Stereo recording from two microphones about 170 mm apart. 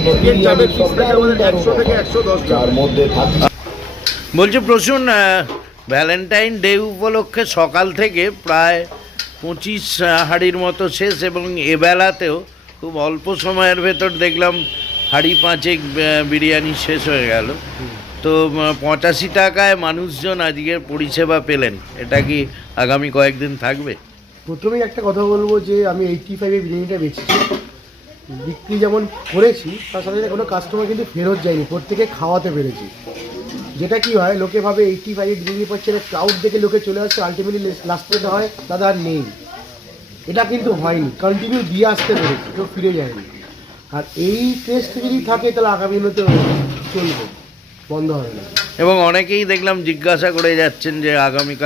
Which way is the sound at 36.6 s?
25° right (ahead or behind).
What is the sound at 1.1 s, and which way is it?
A man's voice, 10° right (ahead or behind).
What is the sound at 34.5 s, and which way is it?
Speech, 20° right (ahead or behind).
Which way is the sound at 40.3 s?
30° right (ahead or behind).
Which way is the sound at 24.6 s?
25° right (ahead or behind).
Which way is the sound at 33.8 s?
25° right (ahead or behind).